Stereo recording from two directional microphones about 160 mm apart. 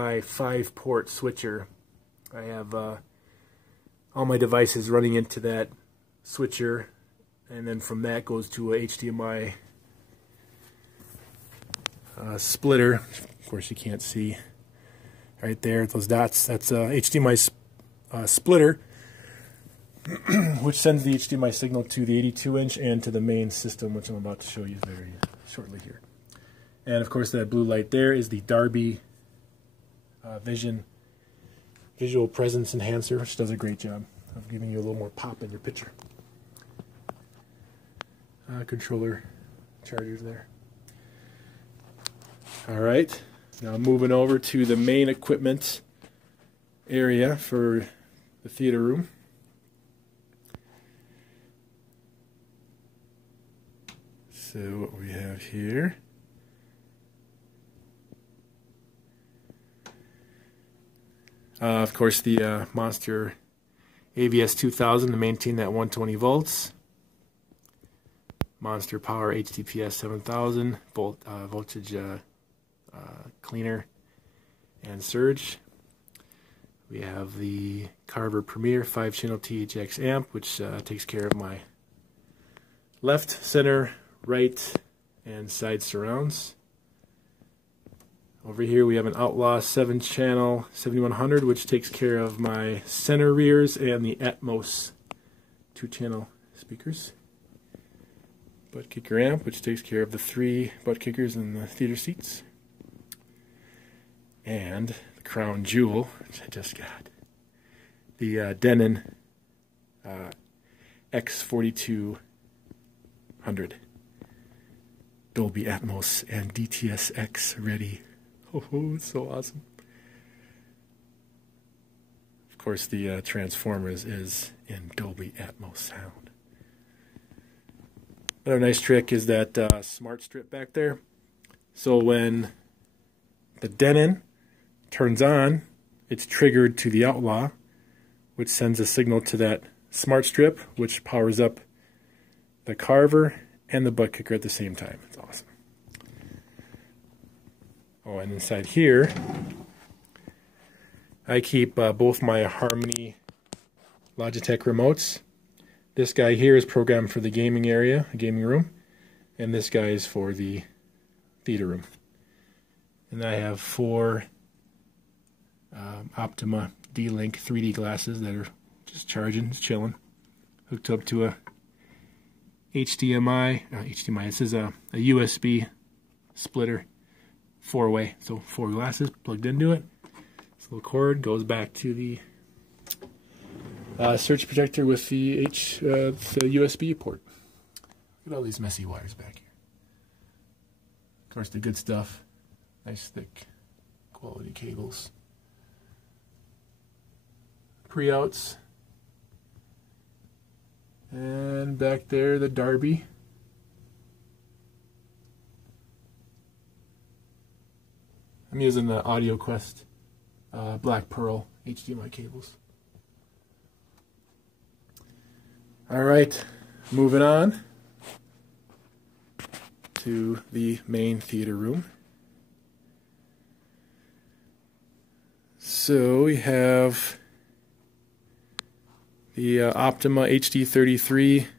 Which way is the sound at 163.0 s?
5° right (ahead or behind).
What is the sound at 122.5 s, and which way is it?
Speech, 10° right (ahead or behind).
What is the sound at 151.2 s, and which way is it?
Speech, 5° right (ahead or behind).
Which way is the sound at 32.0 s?
45° right (ahead or behind).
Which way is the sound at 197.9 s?
20° right (ahead or behind).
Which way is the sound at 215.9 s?
25° right (ahead or behind).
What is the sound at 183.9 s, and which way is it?
Speech, 50° right (ahead or behind).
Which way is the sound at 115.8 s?
5° right (ahead or behind).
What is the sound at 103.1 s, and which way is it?
Vehicle, 15° right (ahead or behind).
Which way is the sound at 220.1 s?
5° right (ahead or behind).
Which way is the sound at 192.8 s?
35° right (ahead or behind).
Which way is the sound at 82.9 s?
15° right (ahead or behind).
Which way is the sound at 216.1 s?
10° right (ahead or behind).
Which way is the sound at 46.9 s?
5° right (ahead or behind).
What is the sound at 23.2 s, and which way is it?
Speech, 20° right (ahead or behind).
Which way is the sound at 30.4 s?
35° right (ahead or behind).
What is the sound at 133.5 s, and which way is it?
Speech, 15° right (ahead or behind).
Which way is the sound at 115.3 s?
5° right (ahead or behind).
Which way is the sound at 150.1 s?
15° right (ahead or behind).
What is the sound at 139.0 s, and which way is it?
Speech, 10° right (ahead or behind).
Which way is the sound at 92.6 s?
10° right (ahead or behind).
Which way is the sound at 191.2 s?
30° right (ahead or behind).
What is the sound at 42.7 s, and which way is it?
Speech, 5° left (ahead or behind).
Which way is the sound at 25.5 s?
25° right (ahead or behind).